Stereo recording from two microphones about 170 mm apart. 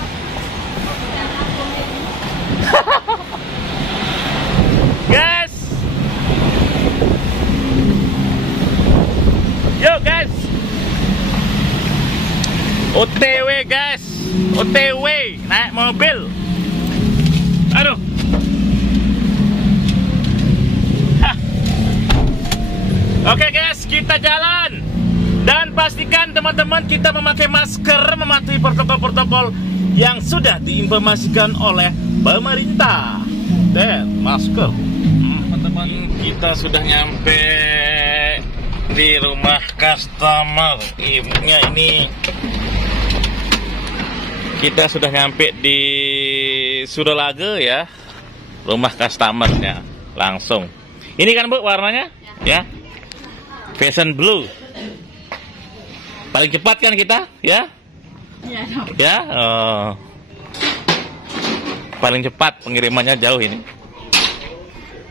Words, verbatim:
Gas! Yo guys! O T W guys! O T W! Naik mobil! Aduh! Oke guys, kita jalan. Dan pastikan teman-teman kita memakai masker, mematuhi protokol-protokol yang sudah diinformasikan oleh pemerintah. Dan masker. Teman-teman, hmm. kita sudah nyampe di rumah customer. Ini, ini kita sudah nyampe di Suralage ya, rumah customernya langsung. Ini kan Bu warnanya ya, fashion blue. Paling cepat kan kita ya? Ya. Ya. Oh. Paling cepat pengirimannya jauh ini.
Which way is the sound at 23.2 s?
10° left (ahead or behind).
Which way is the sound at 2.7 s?
15° left (ahead or behind).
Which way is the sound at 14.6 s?
5° left (ahead or behind).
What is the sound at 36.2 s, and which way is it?
Speech, 25° left (ahead or behind).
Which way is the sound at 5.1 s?
10° left (ahead or behind).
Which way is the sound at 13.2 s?
10° left (ahead or behind).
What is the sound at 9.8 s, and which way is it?
Vehicle, 10° right (ahead or behind).